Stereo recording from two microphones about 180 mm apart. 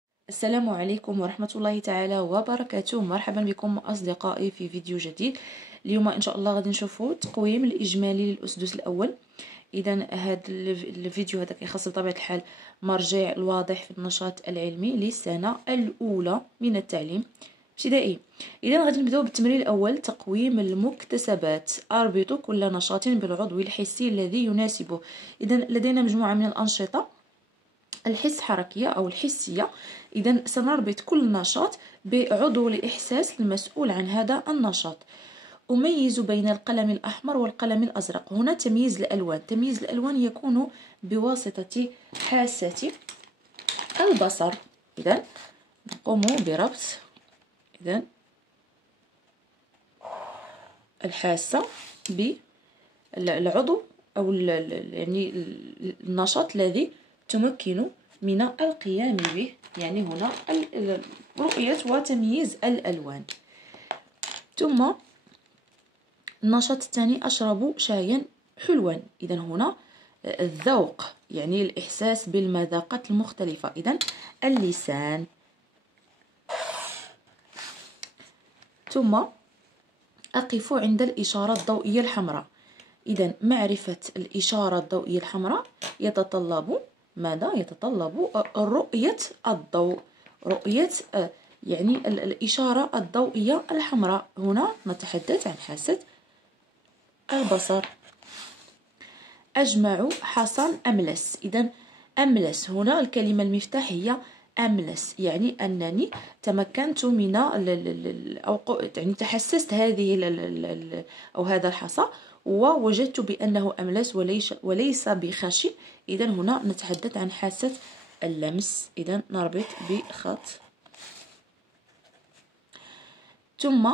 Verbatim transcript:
السلام عليكم ورحمة الله تعالى وبركاته. مرحبا بكم أصدقائي في فيديو جديد. اليوم إن شاء الله غادي نشوفوا التقويم الإجمالي للأسدس الأول. إذا هذا الفيديو هذا كيخص بطبيعة الحال مرجع الواضح في النشاط العلمي للسنة الأولى من التعليم ابتدائي. إذا غادي نبداو بالتمرين الأول، تقويم المكتسبات. أربط كل نشاط بالعضو الحسي الذي يناسبه. إذا لدينا مجموعة من الأنشطة الحس حركية أو الحسية. إذا سنربط كل نشاط بعضو الإحساس المسؤول عن هذا النشاط. أميز بين القلم الأحمر والقلم الأزرق. هنا تمييز الألوان. تمييز الألوان يكون بواسطة حاسة البصر. إذا نقوم بربط إذا الحاسة بالعضو أو يعني النشاط الذي تمكن من القيام به، يعني هنا رؤية وتمييز الألوان. ثم النشاط الثاني، أشرب شايا حلوا. إذا هنا الذوق، يعني الإحساس بالمذاقات المختلفة. إذا اللسان. ثم أقف عند الإشارة الضوئية الحمراء. إذا معرفة الإشارة الضوئية الحمراء يتطلب ماذا؟ يتطلب رؤية الضوء، رؤية يعني الإشارة الضوئية الحمراء. هنا نتحدث عن حاسة البصر. أجمع حصان أملس. إذا أملس هنا الكلمة المفتاح هي أملس، يعني أنني تمكنت من أو يعني تحسست هذه أو هذا الحصى ووجدت بأنه أملس وليس وليس بخشن. إذا هنا نتحدث عن حاسة اللمس. إذا نربط بخط. ثم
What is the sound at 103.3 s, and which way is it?
A woman's voice, 25° right (ahead or behind).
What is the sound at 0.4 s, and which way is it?
Speech, 20° right (ahead or behind).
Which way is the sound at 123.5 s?
25° right (ahead or behind).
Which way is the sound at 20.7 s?
20° right (ahead or behind).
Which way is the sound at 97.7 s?
30° right (ahead or behind).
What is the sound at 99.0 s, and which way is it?
Speech, 20° right (ahead or behind).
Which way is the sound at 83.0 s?
20° right (ahead or behind).